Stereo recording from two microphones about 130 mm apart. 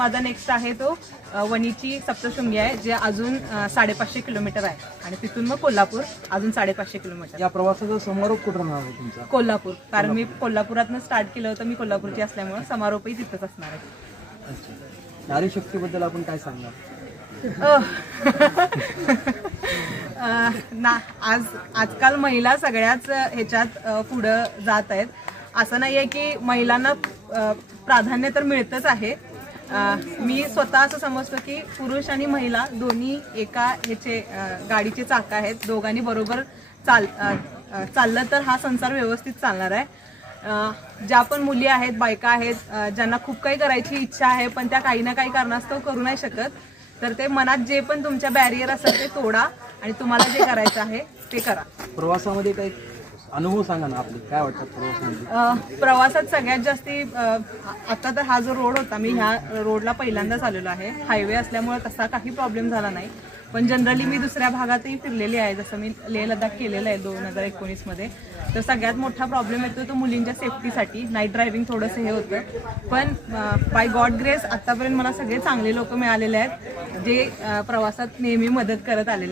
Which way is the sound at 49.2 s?
10° right (ahead or behind).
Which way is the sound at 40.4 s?
15° right (ahead or behind).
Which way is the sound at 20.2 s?
15° right (ahead or behind).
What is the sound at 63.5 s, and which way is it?
Speech, 15° right (ahead or behind).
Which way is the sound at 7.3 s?
25° right (ahead or behind).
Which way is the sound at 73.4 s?
10° right (ahead or behind).